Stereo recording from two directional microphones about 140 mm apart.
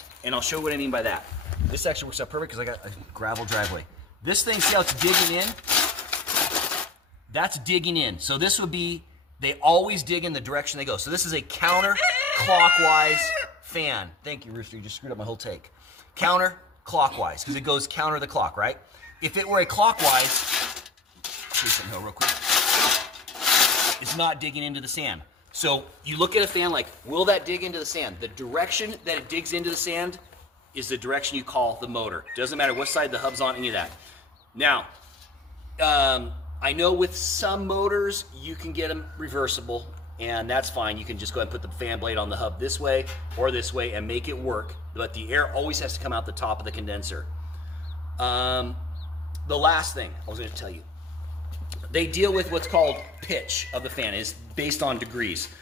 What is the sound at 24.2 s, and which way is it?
Speech, 45° right (ahead or behind).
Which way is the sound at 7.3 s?
40° right (ahead or behind).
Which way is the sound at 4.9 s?
10° left (ahead or behind).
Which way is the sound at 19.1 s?
30° right (ahead or behind).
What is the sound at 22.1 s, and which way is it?
Rub, centre (ahead or behind).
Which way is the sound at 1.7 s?
45° right (ahead or behind).